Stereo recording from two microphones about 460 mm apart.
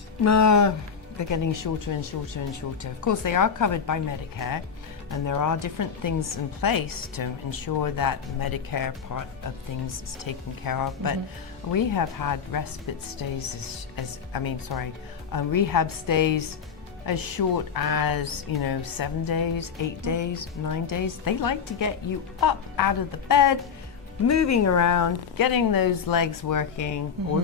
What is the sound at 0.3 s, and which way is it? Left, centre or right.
Speech, left.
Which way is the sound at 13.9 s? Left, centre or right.
Left.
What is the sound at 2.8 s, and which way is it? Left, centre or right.
A woman's voice, left.